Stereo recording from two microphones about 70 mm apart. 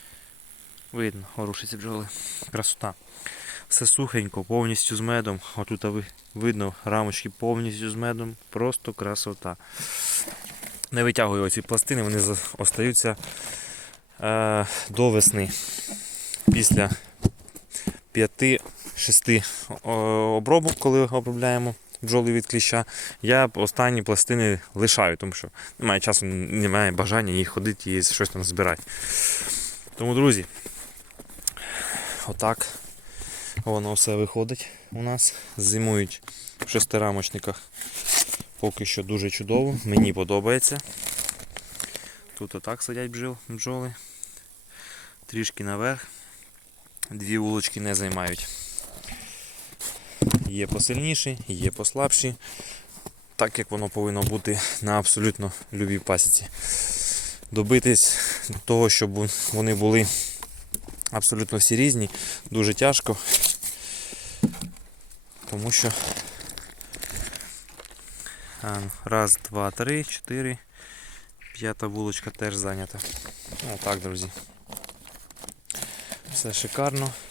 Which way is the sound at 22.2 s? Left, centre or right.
Right.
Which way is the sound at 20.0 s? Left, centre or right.
Right.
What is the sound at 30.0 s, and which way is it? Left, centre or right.
Speech, centre.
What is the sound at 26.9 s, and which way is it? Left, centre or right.
Speech, right.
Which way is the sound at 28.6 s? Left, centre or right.
Right.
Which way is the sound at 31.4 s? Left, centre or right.
Right.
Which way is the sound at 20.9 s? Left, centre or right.
Right.